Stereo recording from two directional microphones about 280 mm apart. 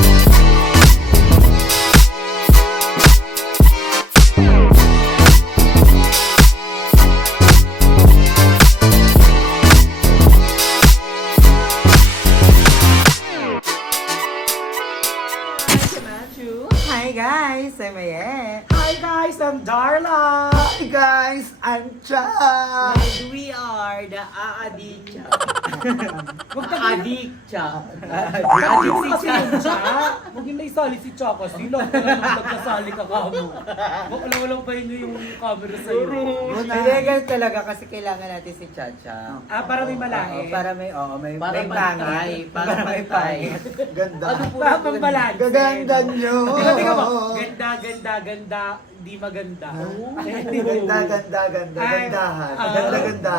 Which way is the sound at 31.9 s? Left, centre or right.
Centre.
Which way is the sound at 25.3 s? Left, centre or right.
Centre.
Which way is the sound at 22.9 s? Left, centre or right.
Centre.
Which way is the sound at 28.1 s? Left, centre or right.
Centre.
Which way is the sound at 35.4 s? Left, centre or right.
Left.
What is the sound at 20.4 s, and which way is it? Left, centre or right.
Speech, centre.